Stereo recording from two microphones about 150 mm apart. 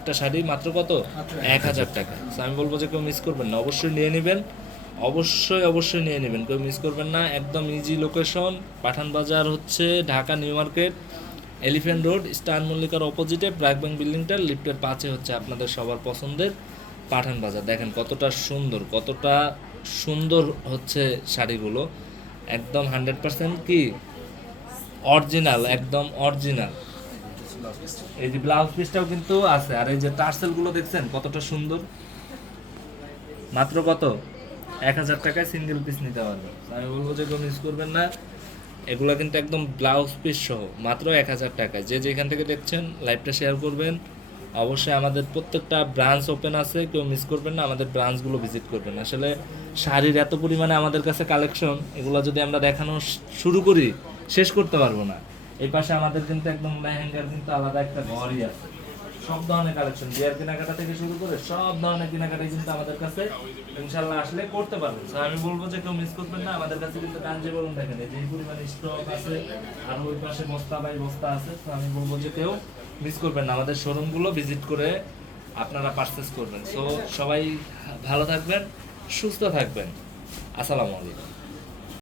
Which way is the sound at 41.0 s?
70° right (ahead or behind).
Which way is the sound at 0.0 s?
60° right (ahead or behind).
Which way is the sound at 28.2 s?
60° right (ahead or behind).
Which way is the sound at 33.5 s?
60° right (ahead or behind).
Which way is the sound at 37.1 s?
90° right.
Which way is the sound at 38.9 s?
75° right (ahead or behind).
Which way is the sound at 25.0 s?
60° right (ahead or behind).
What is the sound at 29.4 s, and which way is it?
A man's voice, 45° right (ahead or behind).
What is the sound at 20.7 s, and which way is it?
A man's voice, 65° right (ahead or behind).